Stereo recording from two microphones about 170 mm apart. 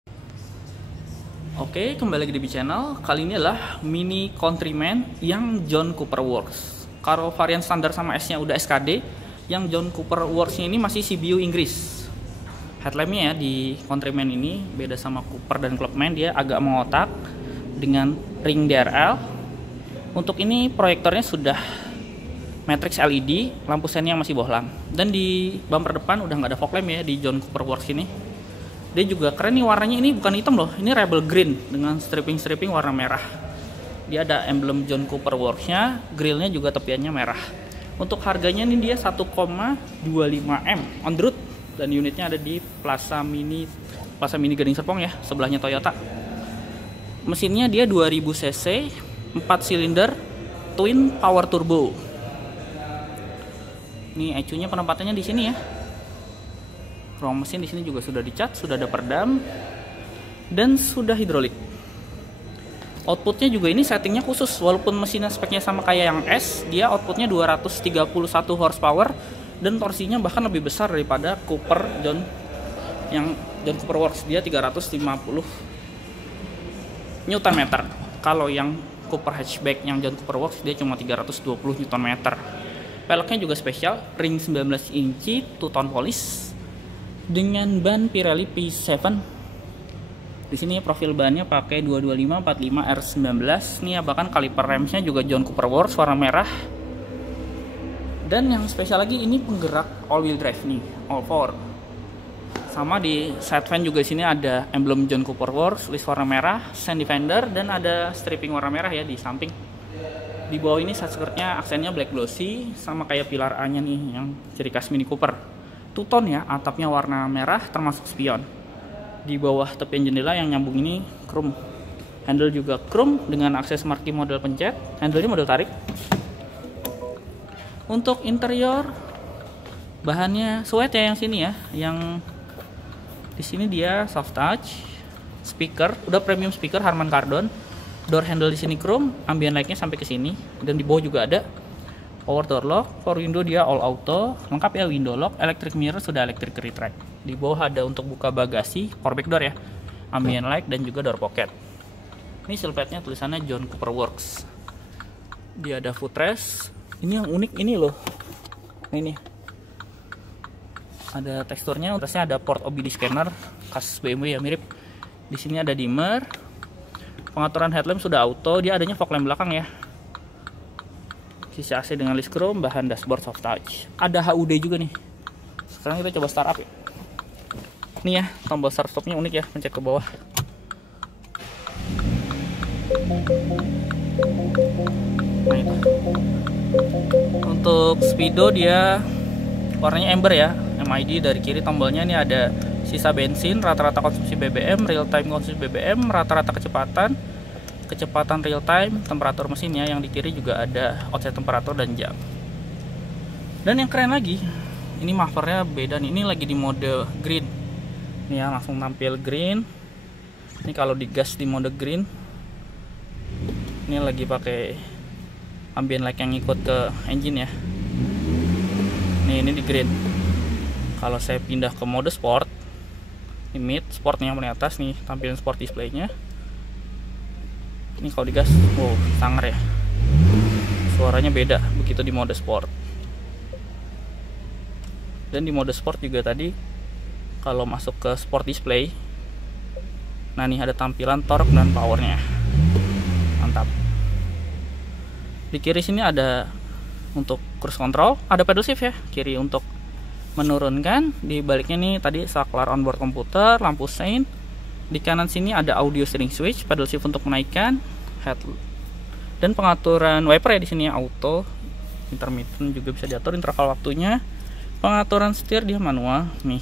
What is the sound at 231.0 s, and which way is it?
Speech, centre (ahead or behind).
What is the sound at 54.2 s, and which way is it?
Speech, centre (ahead or behind).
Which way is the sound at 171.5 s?
5° left (ahead or behind).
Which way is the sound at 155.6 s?
Centre (ahead or behind).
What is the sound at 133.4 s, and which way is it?
Speech, 5° left (ahead or behind).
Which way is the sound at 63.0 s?
5° left (ahead or behind).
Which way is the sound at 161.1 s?
10° right (ahead or behind).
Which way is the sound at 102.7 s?
10° left (ahead or behind).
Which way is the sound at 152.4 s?
10° left (ahead or behind).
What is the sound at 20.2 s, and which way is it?
Speech, 10° right (ahead or behind).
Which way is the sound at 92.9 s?
20° right (ahead or behind).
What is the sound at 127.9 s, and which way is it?
A man's voice, 5° left (ahead or behind).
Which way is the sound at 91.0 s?
60° right (ahead or behind).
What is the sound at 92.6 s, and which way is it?
Speech, 40° right (ahead or behind).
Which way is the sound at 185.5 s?
Centre (ahead or behind).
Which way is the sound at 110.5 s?
10° left (ahead or behind).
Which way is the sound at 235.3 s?
5° right (ahead or behind).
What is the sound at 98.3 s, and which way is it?
A man's voice, 20° left (ahead or behind).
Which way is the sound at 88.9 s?
25° right (ahead or behind).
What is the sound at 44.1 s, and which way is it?
Speech, 5° right (ahead or behind).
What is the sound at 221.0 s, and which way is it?
Speech, centre (ahead or behind).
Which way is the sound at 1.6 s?
Centre (ahead or behind).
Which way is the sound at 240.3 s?
Centre (ahead or behind).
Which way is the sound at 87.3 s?
30° right (ahead or behind).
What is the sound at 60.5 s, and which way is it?
A man's voice, 10° left (ahead or behind).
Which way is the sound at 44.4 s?
5° right (ahead or behind).